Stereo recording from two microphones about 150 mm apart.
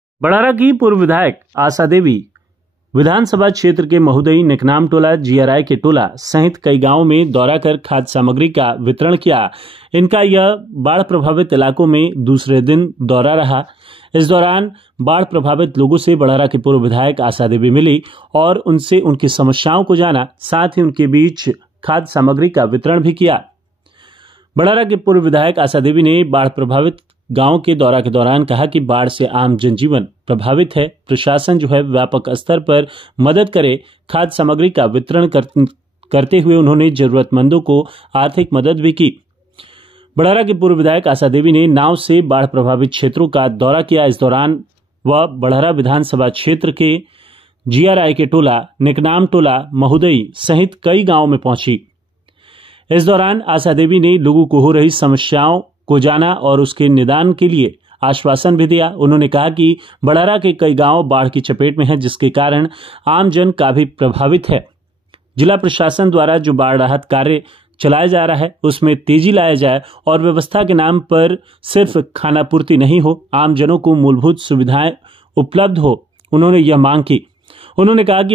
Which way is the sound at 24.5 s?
35° right (ahead or behind).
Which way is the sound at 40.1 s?
40° right (ahead or behind).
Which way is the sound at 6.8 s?
50° right (ahead or behind).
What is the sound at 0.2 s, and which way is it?
Speech, 10° right (ahead or behind).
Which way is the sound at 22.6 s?
35° right (ahead or behind).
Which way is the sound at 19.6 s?
35° right (ahead or behind).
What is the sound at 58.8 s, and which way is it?
Speech, 35° right (ahead or behind).